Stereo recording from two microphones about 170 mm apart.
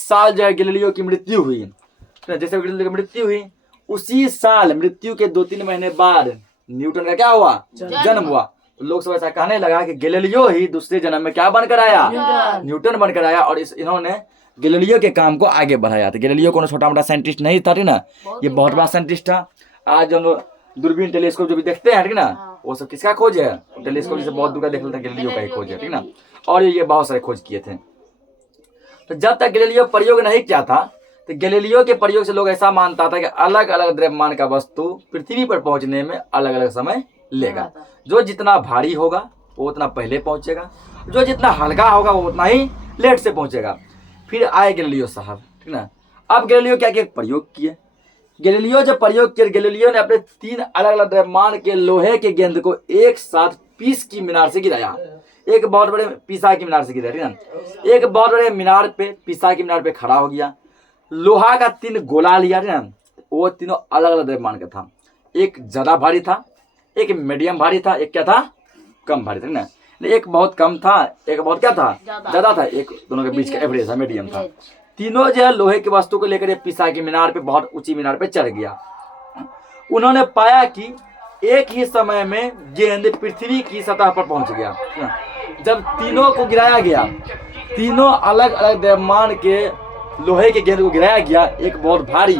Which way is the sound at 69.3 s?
10° left (ahead or behind).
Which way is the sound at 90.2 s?
Centre (ahead or behind).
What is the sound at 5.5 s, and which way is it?
Speech, 45° right (ahead or behind).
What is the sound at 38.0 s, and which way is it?
Speech, 5° right (ahead or behind).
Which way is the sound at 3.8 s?
15° right (ahead or behind).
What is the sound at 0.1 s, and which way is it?
Speech, 5° left (ahead or behind).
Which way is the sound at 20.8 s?
15° right (ahead or behind).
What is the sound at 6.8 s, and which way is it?
Speech, 30° right (ahead or behind).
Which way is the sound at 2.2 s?
10° left (ahead or behind).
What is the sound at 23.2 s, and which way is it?
Speech, 20° right (ahead or behind).